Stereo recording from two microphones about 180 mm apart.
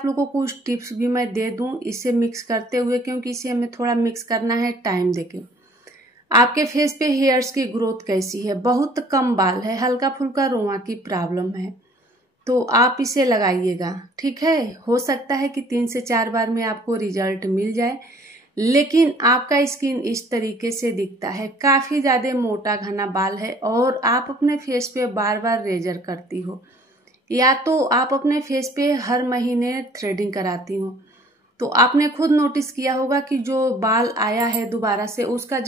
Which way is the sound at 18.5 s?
15° right (ahead or behind).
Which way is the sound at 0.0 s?
15° right (ahead or behind).